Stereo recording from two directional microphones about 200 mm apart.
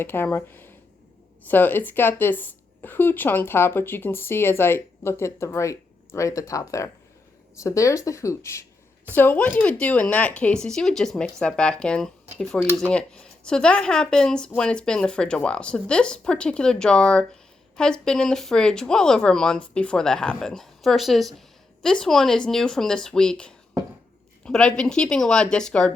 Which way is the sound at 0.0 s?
10° left (ahead or behind).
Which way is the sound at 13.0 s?
5° left (ahead or behind).